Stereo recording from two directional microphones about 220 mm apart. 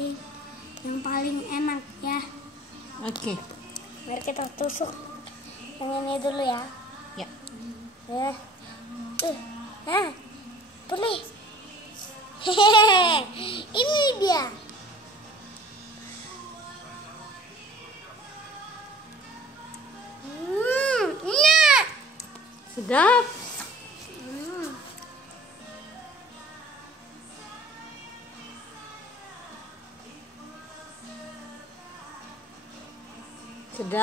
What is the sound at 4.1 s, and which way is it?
Speech, 40° left (ahead or behind).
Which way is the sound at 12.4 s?
20° left (ahead or behind).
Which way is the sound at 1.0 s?
40° left (ahead or behind).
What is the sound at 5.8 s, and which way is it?
A child's voice, 20° left (ahead or behind).